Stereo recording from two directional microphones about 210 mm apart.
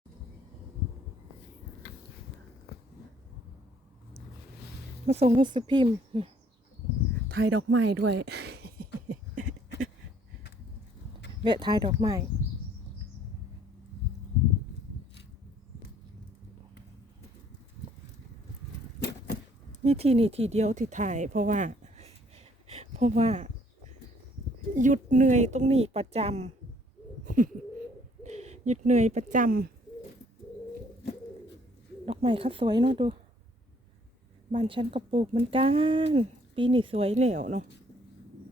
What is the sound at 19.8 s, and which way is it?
Speech, 30° right (ahead or behind).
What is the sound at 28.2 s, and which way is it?
Speech, 30° right (ahead or behind).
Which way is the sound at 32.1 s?
25° right (ahead or behind).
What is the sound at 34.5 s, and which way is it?
Speech, 25° right (ahead or behind).